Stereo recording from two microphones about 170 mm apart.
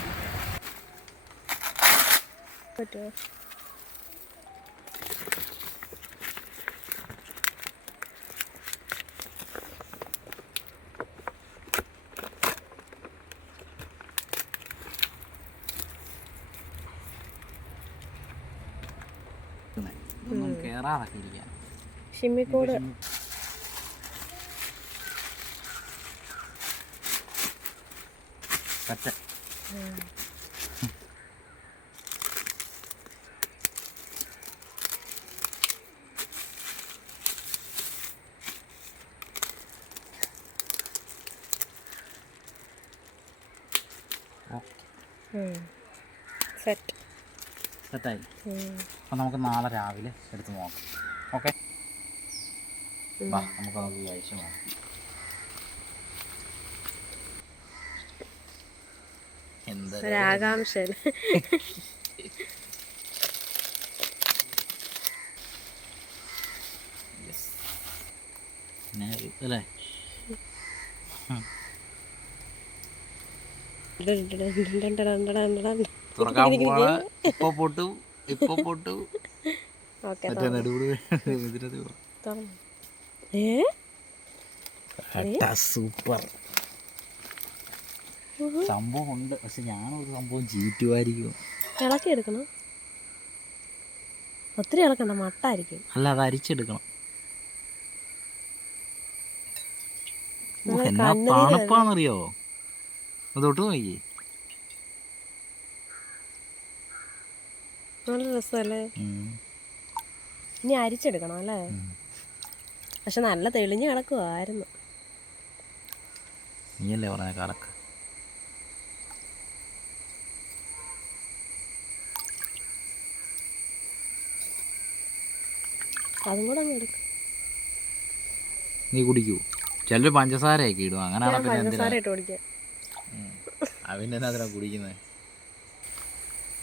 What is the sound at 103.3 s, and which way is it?
Speech, 5° left (ahead or behind).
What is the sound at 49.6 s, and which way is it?
Speech, 15° right (ahead or behind).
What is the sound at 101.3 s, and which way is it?
Speech, 5° left (ahead or behind).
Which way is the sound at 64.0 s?
10° left (ahead or behind).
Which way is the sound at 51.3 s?
5° right (ahead or behind).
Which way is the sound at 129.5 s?
10° right (ahead or behind).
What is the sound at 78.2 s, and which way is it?
Speech, 30° left (ahead or behind).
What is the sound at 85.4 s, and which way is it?
Speech, 55° left (ahead or behind).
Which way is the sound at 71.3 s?
10° left (ahead or behind).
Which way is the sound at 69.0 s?
5° left (ahead or behind).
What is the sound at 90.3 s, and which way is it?
Speech, 55° left (ahead or behind).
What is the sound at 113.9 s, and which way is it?
Speech, 35° left (ahead or behind).